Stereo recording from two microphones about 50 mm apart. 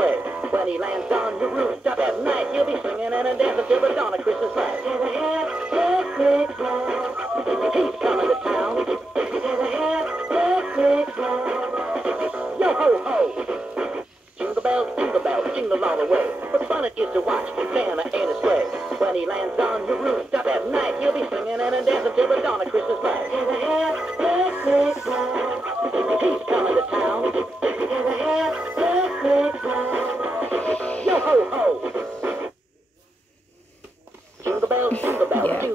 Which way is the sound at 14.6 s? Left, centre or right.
Right.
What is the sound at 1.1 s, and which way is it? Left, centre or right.
Music, centre.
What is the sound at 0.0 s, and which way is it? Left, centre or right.
Music, right.